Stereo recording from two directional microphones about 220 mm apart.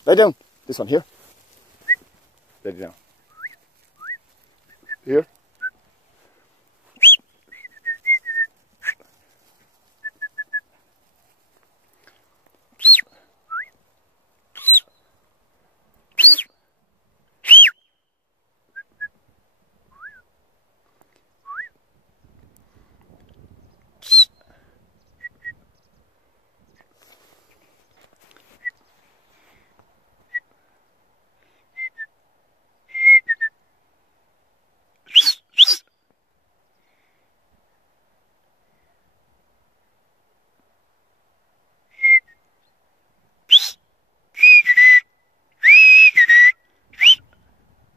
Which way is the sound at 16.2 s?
5° left (ahead or behind).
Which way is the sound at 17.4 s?
5° left (ahead or behind).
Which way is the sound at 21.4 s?
5° left (ahead or behind).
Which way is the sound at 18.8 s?
5° left (ahead or behind).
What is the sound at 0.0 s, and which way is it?
Speech, 20° left (ahead or behind).